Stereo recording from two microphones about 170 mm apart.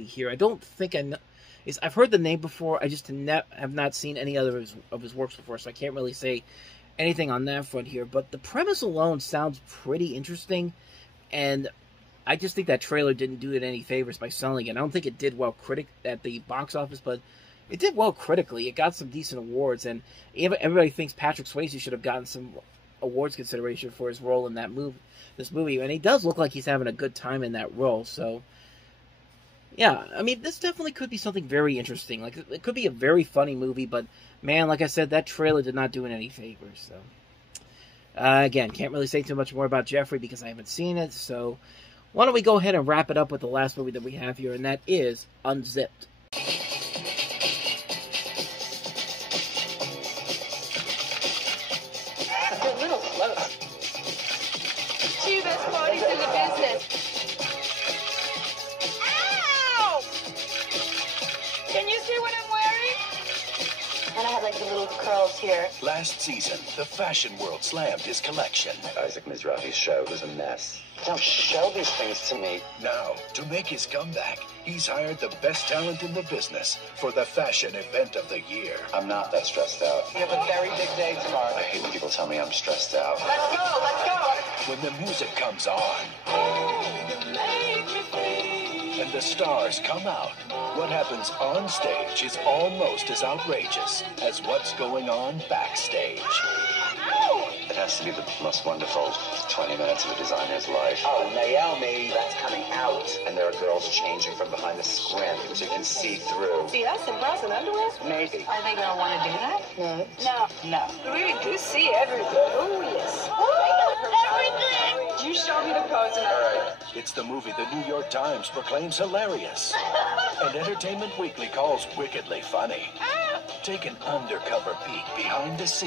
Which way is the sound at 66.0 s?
45° right (ahead or behind).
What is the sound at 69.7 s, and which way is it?
Speech, 45° right (ahead or behind).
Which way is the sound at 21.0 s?
10° right (ahead or behind).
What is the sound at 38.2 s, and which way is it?
Speech, centre (ahead or behind).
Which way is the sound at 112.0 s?
5° right (ahead or behind).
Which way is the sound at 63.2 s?
45° right (ahead or behind).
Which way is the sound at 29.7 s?
5° right (ahead or behind).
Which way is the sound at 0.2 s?
5° left (ahead or behind).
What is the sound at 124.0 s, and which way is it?
Speech, 5° right (ahead or behind).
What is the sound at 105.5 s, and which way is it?
Speech, 45° right (ahead or behind).